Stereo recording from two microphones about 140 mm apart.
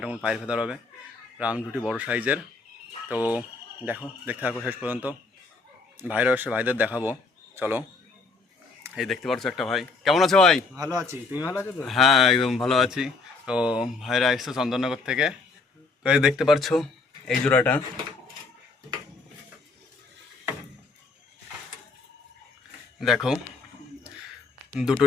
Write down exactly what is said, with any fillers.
এরকম পায়ের ফেদার হবে, রাম দুটি বড় সাইজের। তো দেখো, দেখতে থাকো শেষ পর্যন্ত। ভাইরা এসে ভাইদের দেখাবো, চলো। এই দেখতে পাচ্ছ একটা ভাই, কেমন আছো ভাই? ভালো আছি, তুমি ভালো আছো তো? হ্যাঁ একদম ভালো আছি। তো ভাইরা এসছে চন্দননগর থেকে। তো এই দেখতে পাচ্ছ এই জোড়াটা, দেখো দুটো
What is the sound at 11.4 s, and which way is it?
Speech, 15° left (ahead or behind).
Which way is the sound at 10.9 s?
20° right (ahead or behind).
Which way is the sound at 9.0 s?
Centre (ahead or behind).